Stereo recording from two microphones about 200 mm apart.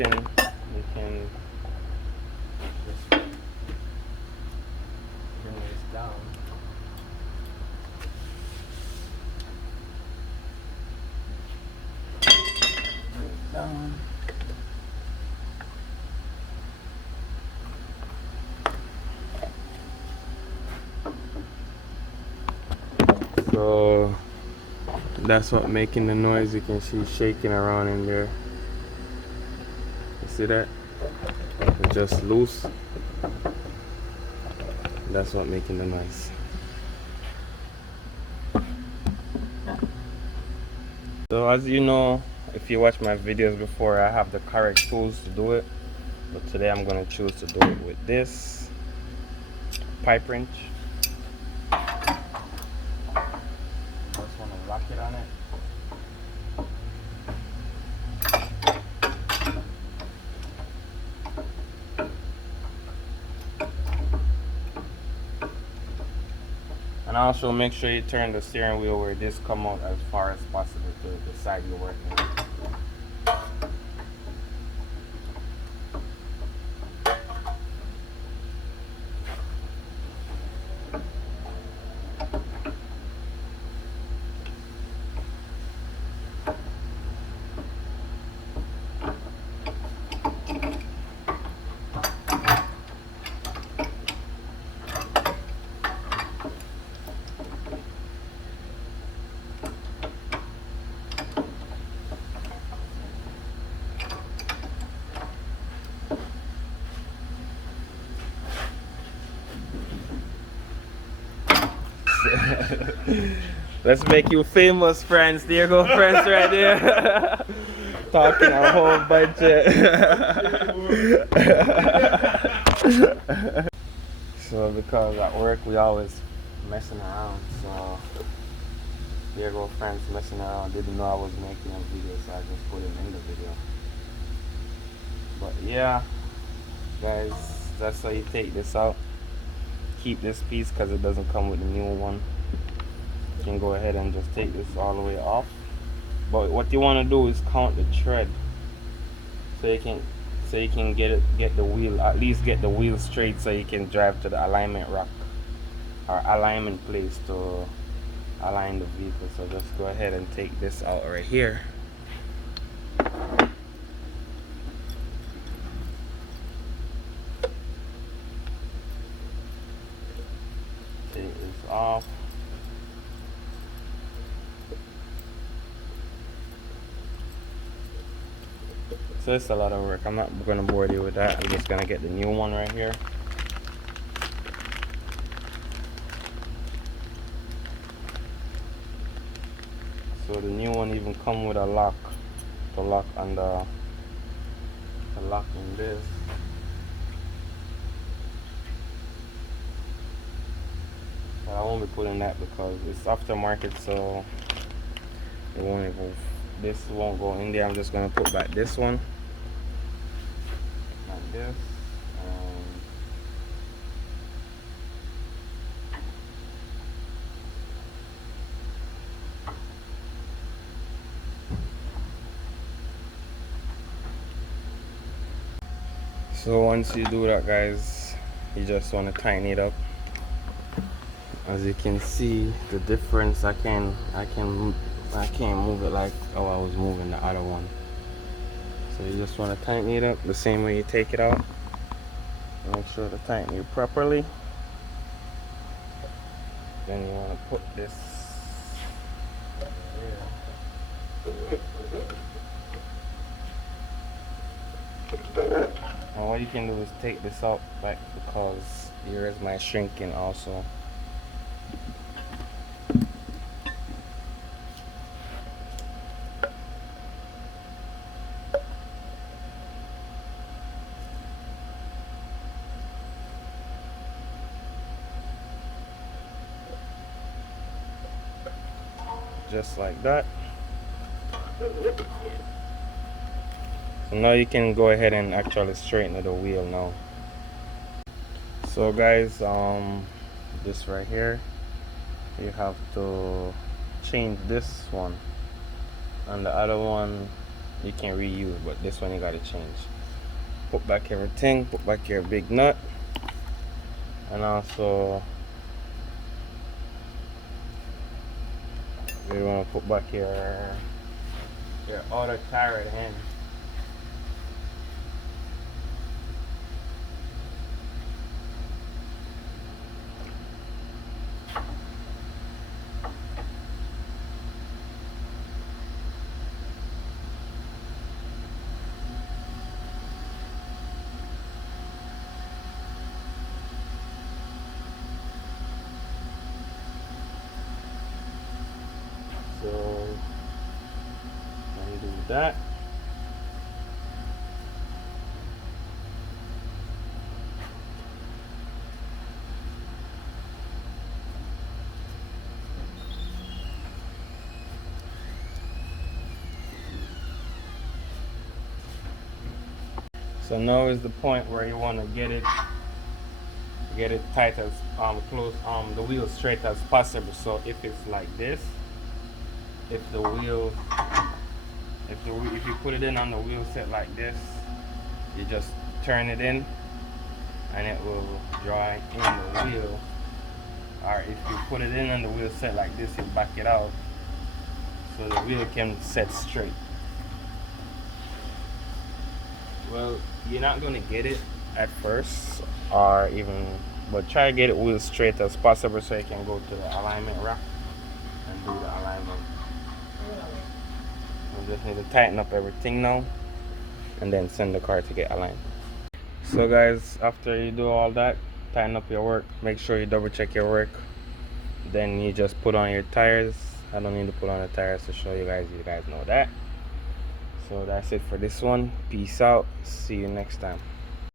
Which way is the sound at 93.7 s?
5° right (ahead or behind).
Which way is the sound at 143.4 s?
30° right (ahead or behind).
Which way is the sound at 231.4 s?
35° right (ahead or behind).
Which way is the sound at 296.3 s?
20° right (ahead or behind).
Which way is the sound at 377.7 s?
50° right (ahead or behind).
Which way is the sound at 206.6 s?
30° right (ahead or behind).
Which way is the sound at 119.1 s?
45° right (ahead or behind).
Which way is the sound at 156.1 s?
25° right (ahead or behind).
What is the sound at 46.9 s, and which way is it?
Speech, 55° right (ahead or behind).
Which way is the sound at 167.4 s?
10° right (ahead or behind).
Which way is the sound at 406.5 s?
50° right (ahead or behind).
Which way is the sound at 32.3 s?
45° right (ahead or behind).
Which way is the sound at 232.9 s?
20° right (ahead or behind).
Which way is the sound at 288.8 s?
40° right (ahead or behind).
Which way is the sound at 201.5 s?
20° right (ahead or behind).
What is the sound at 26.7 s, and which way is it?
Speech, 20° right (ahead or behind).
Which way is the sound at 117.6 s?
25° right (ahead or behind).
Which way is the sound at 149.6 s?
30° right (ahead or behind).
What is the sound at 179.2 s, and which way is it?
Speech, 40° right (ahead or behind).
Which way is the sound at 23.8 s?
45° right (ahead or behind).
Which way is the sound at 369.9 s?
25° right (ahead or behind).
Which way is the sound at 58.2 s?
5° right (ahead or behind).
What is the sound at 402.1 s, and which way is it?
Speech, 40° right (ahead or behind).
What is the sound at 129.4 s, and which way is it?
Speech, 20° right (ahead or behind).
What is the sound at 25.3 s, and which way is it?
Speech, 55° right (ahead or behind).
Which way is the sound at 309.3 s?
50° right (ahead or behind).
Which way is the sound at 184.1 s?
Centre (ahead or behind).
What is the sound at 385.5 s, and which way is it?
Speech, 45° right (ahead or behind).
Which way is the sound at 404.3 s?
40° right (ahead or behind).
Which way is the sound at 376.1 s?
50° right (ahead or behind).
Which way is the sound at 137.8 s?
30° right (ahead or behind).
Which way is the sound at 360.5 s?
45° right (ahead or behind).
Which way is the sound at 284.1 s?
45° right (ahead or behind).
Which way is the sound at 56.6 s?
5° right (ahead or behind).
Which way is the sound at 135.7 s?
20° right (ahead or behind).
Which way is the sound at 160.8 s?
60° right (ahead or behind).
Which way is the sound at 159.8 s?
40° right (ahead or behind).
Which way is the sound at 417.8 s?
40° right (ahead or behind).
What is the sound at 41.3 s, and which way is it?
Speech, 30° right (ahead or behind).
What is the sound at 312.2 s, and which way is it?
Speech, 25° right (ahead or behind).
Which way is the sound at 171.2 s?
45° right (ahead or behind).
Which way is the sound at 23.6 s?
25° right (ahead or behind).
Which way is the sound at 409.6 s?
50° right (ahead or behind).